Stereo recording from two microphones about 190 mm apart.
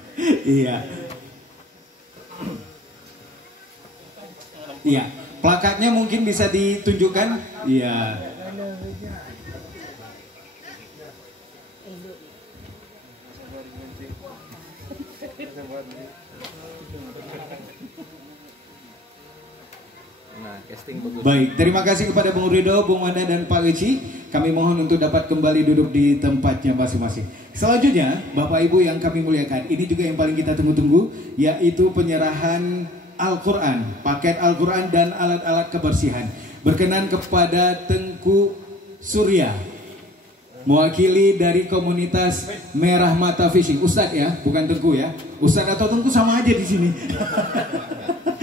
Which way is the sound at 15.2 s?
55° right (ahead or behind).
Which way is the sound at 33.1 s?
45° right (ahead or behind).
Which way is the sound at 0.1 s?
45° right (ahead or behind).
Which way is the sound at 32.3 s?
45° right (ahead or behind).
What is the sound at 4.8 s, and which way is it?
A man's voice, 45° right (ahead or behind).